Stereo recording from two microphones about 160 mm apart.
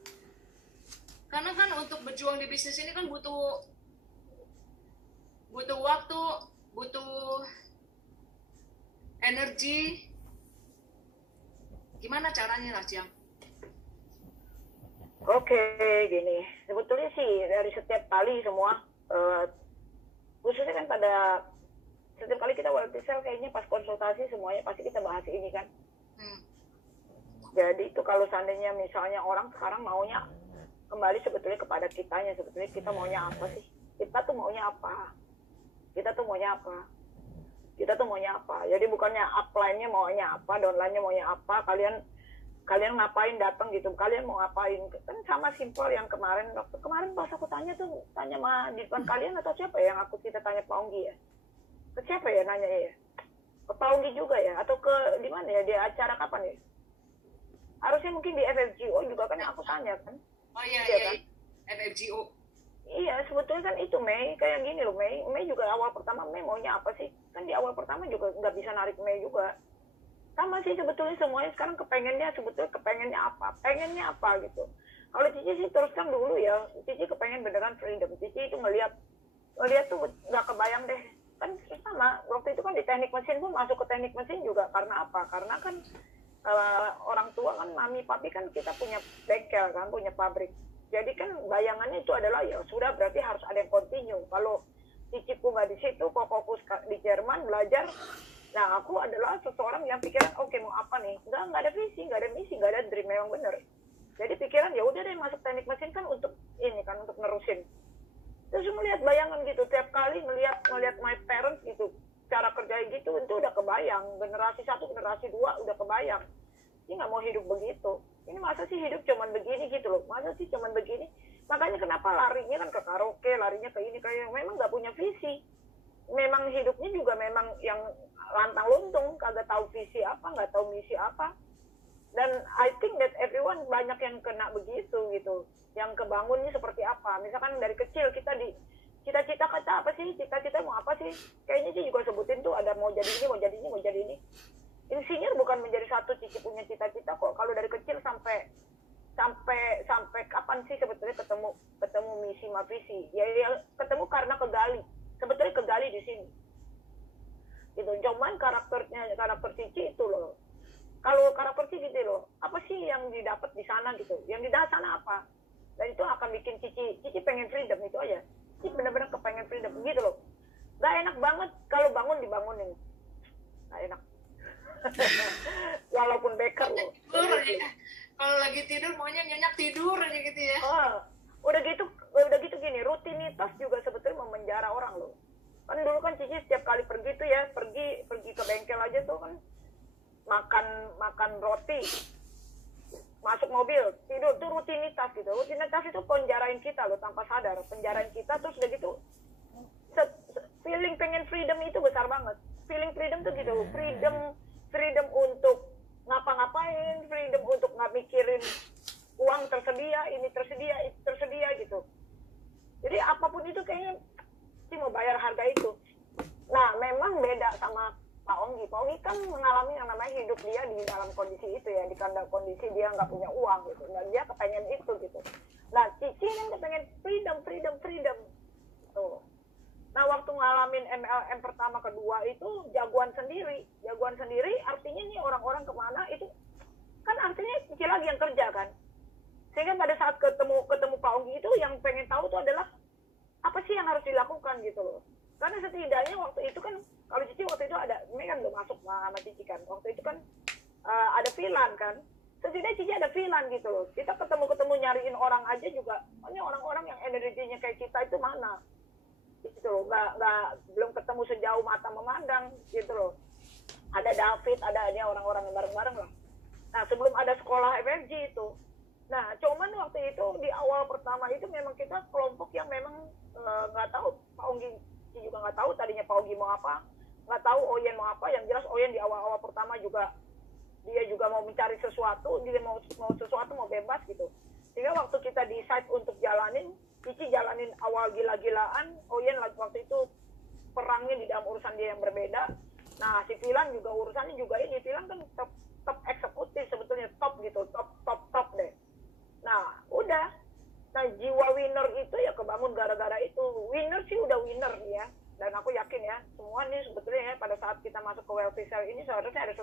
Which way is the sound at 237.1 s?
20° left (ahead or behind).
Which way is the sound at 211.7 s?
20° left (ahead or behind).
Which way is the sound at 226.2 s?
Centre (ahead or behind).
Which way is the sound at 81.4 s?
25° left (ahead or behind).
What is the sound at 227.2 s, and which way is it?
A man's voice, 20° left (ahead or behind).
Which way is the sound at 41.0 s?
20° left (ahead or behind).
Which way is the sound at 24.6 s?
20° left (ahead or behind).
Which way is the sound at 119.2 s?
20° left (ahead or behind).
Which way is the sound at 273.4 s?
25° left (ahead or behind).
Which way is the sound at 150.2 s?
25° left (ahead or behind).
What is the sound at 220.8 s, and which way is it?
Speech, 5° left (ahead or behind).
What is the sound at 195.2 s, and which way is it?
Speech, 5° left (ahead or behind).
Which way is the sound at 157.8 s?
20° left (ahead or behind).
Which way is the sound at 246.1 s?
20° left (ahead or behind).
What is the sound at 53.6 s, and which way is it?
Speech, 20° left (ahead or behind).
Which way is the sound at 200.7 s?
25° left (ahead or behind).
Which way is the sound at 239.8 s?
25° left (ahead or behind).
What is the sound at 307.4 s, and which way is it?
Speech, 25° left (ahead or behind).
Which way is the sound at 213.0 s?
20° left (ahead or behind).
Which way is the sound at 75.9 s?
20° left (ahead or behind).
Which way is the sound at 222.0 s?
20° left (ahead or behind).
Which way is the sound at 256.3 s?
20° left (ahead or behind).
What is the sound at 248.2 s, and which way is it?
Speech, 25° left (ahead or behind).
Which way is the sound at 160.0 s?
15° left (ahead or behind).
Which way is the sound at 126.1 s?
20° left (ahead or behind).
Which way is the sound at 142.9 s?
Centre (ahead or behind).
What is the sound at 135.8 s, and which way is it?
A woman's voice, 25° left (ahead or behind).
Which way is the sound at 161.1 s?
30° left (ahead or behind).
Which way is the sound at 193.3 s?
25° left (ahead or behind).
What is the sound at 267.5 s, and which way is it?
A man's voice, 20° left (ahead or behind).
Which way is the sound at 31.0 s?
20° left (ahead or behind).